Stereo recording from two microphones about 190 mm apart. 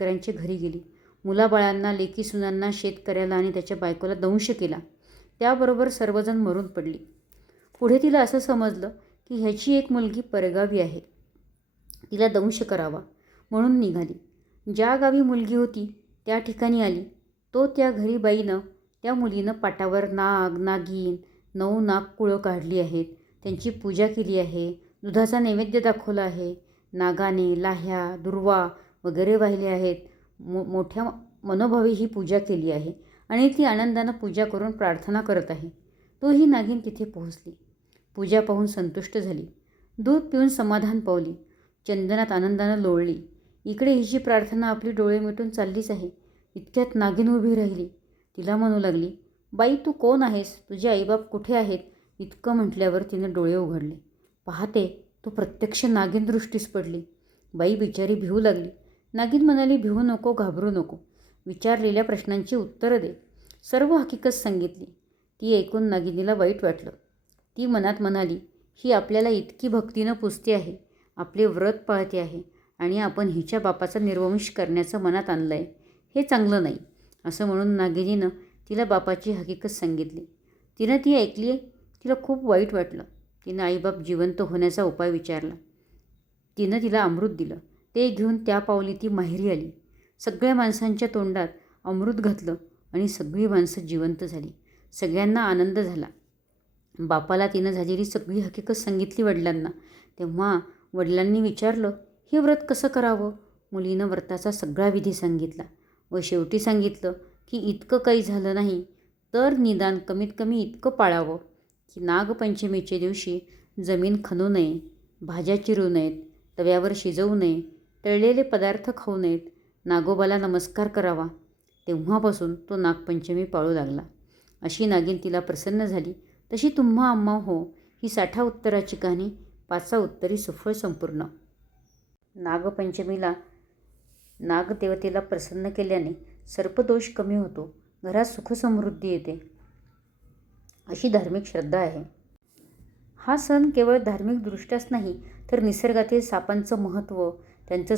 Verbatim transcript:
शेतकऱ्यांच्या घरी गेली. मुलाबाळांना, लेकी सुनांना, शेतकऱ्याला आणि त्याच्या बायकोला दंश केला. त्याबरोबर सर्वजण मरून पडली. पुढे तिला असं समजलं की ह्याची एक मुलगी परगावी आहे, तिला दंश करावा म्हणून निघाली. ज्या गावी मुलगी होती त्या ठिकाणी आली. तो त्या घरी बाईनं त्या मुलीनं पाटावर नाग, नागिन, नऊ नागकुळं काढली आहेत, त्यांची पूजा केली आहे, दुधाचा नैवेद्य दाखवला आहे, नागाने, लाह्या, दुर्वा वगैरे वाहिले आहेत. मो मोठ्या मनोभावी ही पूजा केली आहे आणि ती आनंदानं पूजा करून प्रार्थना करत आहे. तो ही नागिन तिथे पोहोचली. पूजा पाहून संतुष्ट झाली. दूध पिऊन समाधान पावली. चंदनात आनंदानं लोळली. इकडे हिची प्रार्थना आपली डोळे मिटून चाललीच आहे. इतक्यात नागिन उभी राहिली. तिला म्हणू लागली, बाई तू कोण आहेस? तुझे आईबाप कुठे आहेत? इतकं म्हटल्यावर तिनं डोळे उघडले. पाहते तो प्रत्यक्ष नागिन दृष्टीस पडली. बाई बिचारी भिवू लागली. नागिन म्हणाली, भिवू नको, घाबरू नको, विचारलेल्या प्रश्नांची उत्तरं दे. सर्व हकीकत सांगितली. ती ऐकून नागिनीला वाईट वाटलं. ती मनात म्हणाली, ही आपल्याला इतकी भक्तीनं पुजते आहे, आपले व्रत पाळते आहे आणि आपण हिच्या बापाचा निर्वंश करण्याचं मनात आणलं आहे, हे चांगलं नाही. असं म्हणून नागिनीनं तिला बापाची हकीकत सांगितली. तिनं ती ऐकली. तिला खूप वाईट वाटलं. तिनं आईबाप जिवंत होण्याचा उपाय विचारला. तिनं तिला अमृत दिलं. ते घेऊन त्या पावली ती माहेरी आली. सगळ्या माणसांच्या तोंडात अमृत घातलं आणि सगळी माणसं जिवंत झाली. सगळ्यांना आनंद झाला. बापाला तिनं झालेली सगळी हकीकत सांगितली वडिलांना. तेव्हा वडिलांनी विचारलं, हे व्रत कसं करावं? मुलीनं व्रताचा सगळा विधी सांगितला व शेवटी सांगितलं की इतकं काही झालं नाही तर निदान कमीत कमी इतकं पाळावं की नागपंचमीच्या दिवशी जमीन खणू नये, भाज्या चिरू नयेत, तव्यावर शिजवू नये, तळलेले पदार्थ खाऊ नयेत, नागोबाला नमस्कार करावा. तेव्हापासून तो नागपंचमी पाळू लागला. अशी नागिन तिला प्रसन्न झाली. तशी तुम्हा आम्हा हो ही साठा उत्तराची कहाणी पाचा उत्तरी सुफळ संपूर्ण. नागपंचमीला नागदेवतेला प्रसन्न केल्याने सर्पदोष कमी होतो, घरात सुखसमृद्धी येते, अशी धार्मिक श्रद्धा आहे. हा सण केवळ धार्मिकदृष्ट्याच नाही तर निसर्गातील सापांचं महत्त्व, त्यांचं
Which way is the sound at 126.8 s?
20° right (ahead or behind).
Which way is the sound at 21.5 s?
20° right (ahead or behind).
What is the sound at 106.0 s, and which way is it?
A woman's voice, 20° right (ahead or behind).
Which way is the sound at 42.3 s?
20° right (ahead or behind).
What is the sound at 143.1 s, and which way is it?
A woman's voice, 10° right (ahead or behind).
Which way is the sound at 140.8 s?
15° right (ahead or behind).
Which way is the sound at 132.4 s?
10° right (ahead or behind).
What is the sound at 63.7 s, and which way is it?
A woman's voice, 25° right (ahead or behind).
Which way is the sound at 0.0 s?
20° right (ahead or behind).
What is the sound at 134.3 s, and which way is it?
A woman's voice, 15° right (ahead or behind).